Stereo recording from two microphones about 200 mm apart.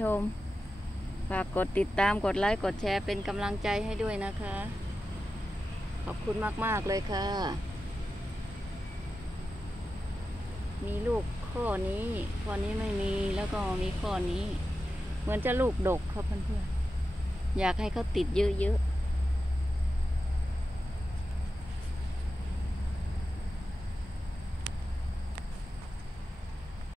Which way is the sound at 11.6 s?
10° right (ahead or behind).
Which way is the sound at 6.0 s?
10° right (ahead or behind).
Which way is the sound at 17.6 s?
5° right (ahead or behind).